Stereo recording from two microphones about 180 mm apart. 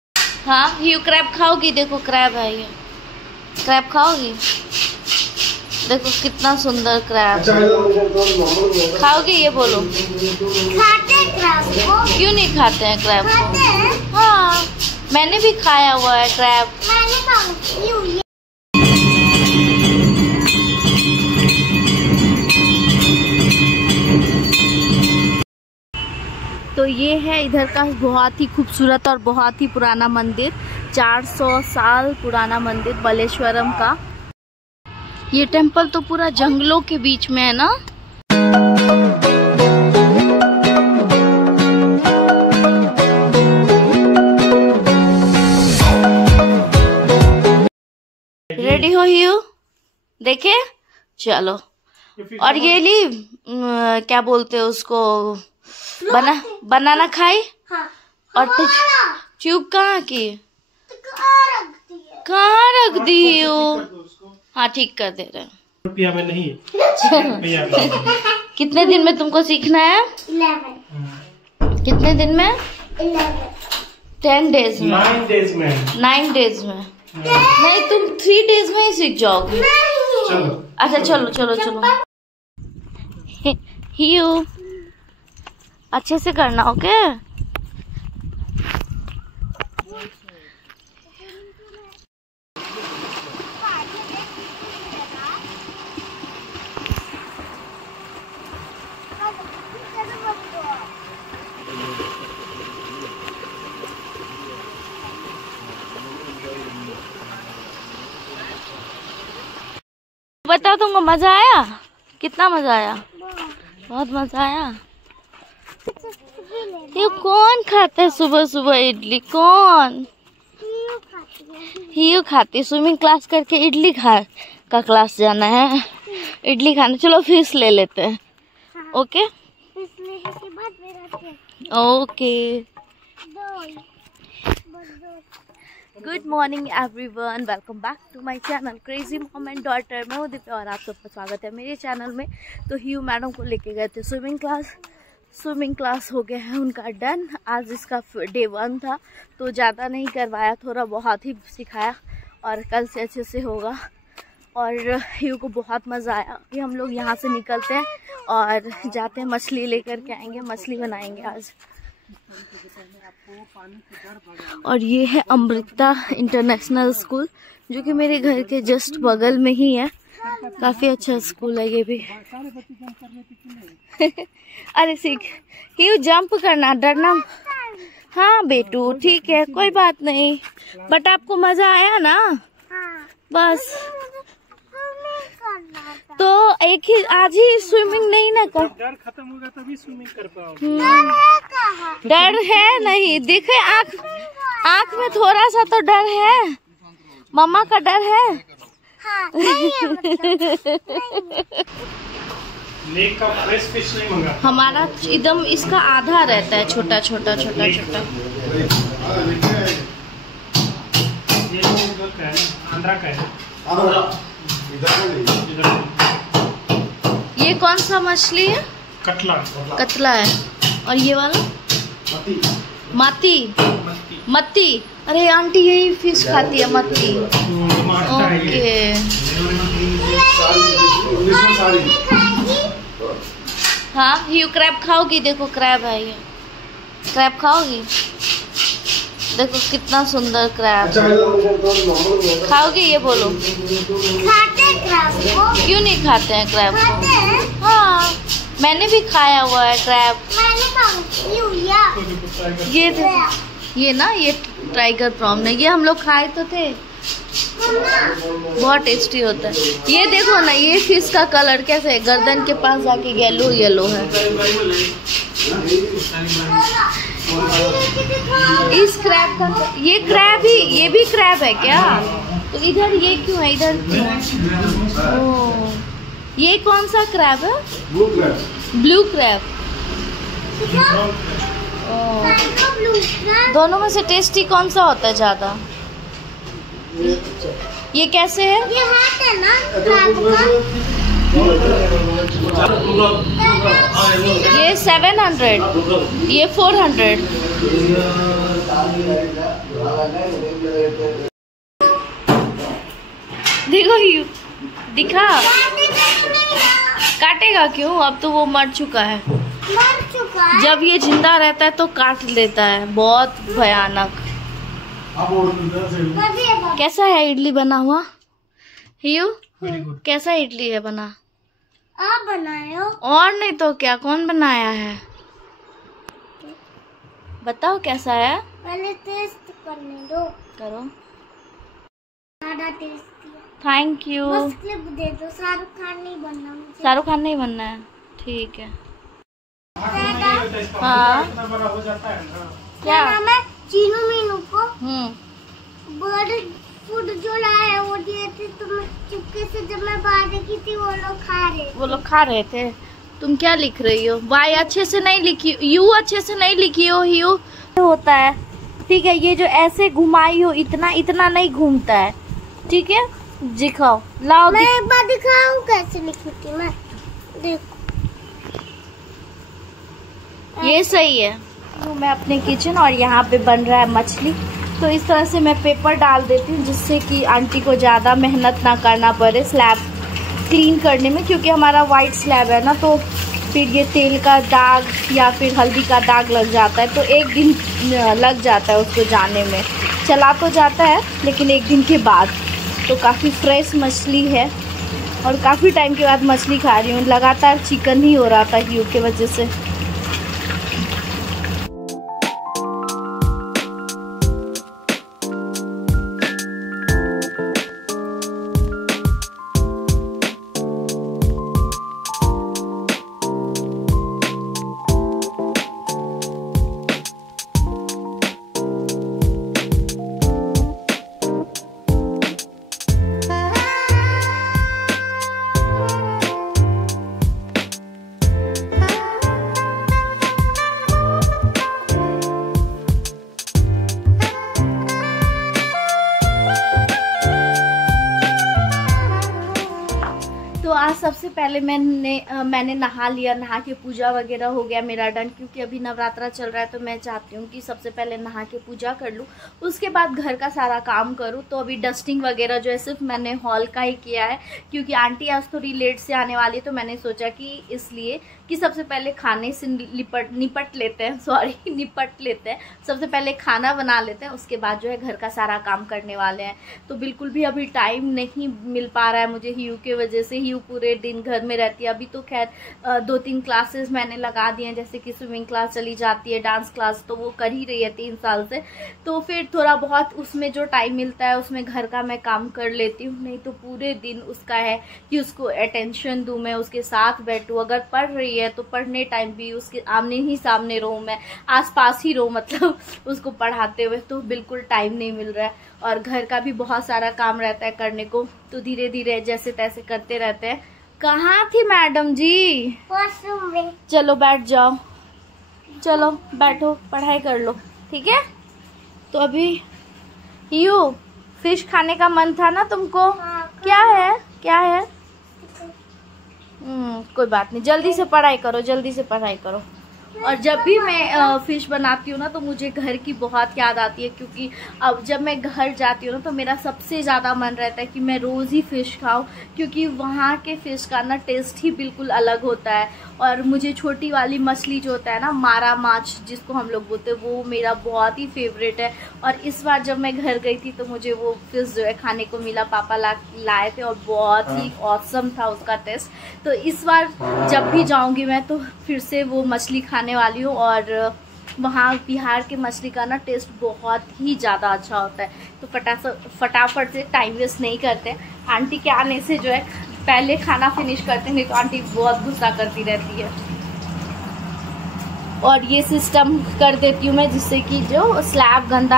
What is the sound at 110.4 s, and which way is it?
Speech, 5° left (ahead or behind).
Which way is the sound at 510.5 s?
10° left (ahead or behind).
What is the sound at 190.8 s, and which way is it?
A child's voice, centre (ahead or behind).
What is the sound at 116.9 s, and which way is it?
Speech, 15° left (ahead or behind).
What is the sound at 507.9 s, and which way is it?
A child's voice, 15° right (ahead or behind).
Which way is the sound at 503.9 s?
30° right (ahead or behind).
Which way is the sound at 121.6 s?
15° left (ahead or behind).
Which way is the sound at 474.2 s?
5° left (ahead or behind).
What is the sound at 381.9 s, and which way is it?
Speech, 15° right (ahead or behind).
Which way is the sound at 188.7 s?
65° right (ahead or behind).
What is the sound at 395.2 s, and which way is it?
Speech, 5° right (ahead or behind).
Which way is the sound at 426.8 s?
Centre (ahead or behind).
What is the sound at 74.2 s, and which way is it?
Speech, 15° left (ahead or behind).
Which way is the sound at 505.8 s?
20° right (ahead or behind).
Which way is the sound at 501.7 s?
10° left (ahead or behind).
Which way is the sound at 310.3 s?
45° left (ahead or behind).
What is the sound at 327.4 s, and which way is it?
A woman's voice, centre (ahead or behind).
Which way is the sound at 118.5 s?
10° left (ahead or behind).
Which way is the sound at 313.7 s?
10° left (ahead or behind).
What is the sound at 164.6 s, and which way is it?
Speech, 35° left (ahead or behind).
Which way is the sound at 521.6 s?
10° left (ahead or behind).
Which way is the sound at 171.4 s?
20° left (ahead or behind).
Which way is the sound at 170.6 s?
40° left (ahead or behind).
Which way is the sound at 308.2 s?
5° left (ahead or behind).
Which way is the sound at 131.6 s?
25° left (ahead or behind).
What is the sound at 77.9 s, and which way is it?
A woman's voice, 40° left (ahead or behind).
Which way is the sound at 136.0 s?
5° left (ahead or behind).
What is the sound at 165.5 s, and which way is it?
Speech, 25° left (ahead or behind).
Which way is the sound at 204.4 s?
40° left (ahead or behind).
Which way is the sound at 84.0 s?
20° left (ahead or behind).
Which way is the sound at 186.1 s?
35° left (ahead or behind).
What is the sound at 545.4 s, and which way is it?
A woman's voice, centre (ahead or behind).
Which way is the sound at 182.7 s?
10° left (ahead or behind).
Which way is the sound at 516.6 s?
5° left (ahead or behind).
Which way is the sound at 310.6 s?
35° left (ahead or behind).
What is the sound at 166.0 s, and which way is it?
A woman's voice, 20° left (ahead or behind).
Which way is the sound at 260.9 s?
15° left (ahead or behind).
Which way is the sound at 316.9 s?
15° left (ahead or behind).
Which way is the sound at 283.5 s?
20° left (ahead or behind).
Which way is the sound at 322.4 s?
10° left (ahead or behind).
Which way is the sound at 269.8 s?
15° left (ahead or behind).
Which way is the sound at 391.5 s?
5° right (ahead or behind).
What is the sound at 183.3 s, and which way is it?
A woman's voice, 35° left (ahead or behind).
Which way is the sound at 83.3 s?
10° left (ahead or behind).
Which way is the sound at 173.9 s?
15° left (ahead or behind).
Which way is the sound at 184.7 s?
15° left (ahead or behind).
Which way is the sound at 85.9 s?
15° left (ahead or behind).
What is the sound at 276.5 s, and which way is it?
A woman's voice, 30° left (ahead or behind).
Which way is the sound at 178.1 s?
20° left (ahead or behind).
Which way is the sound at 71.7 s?
20° left (ahead or behind).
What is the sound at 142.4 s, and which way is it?
Speech, 10° left (ahead or behind).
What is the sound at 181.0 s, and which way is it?
A woman's voice, 35° left (ahead or behind).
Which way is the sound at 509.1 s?
35° right (ahead or behind).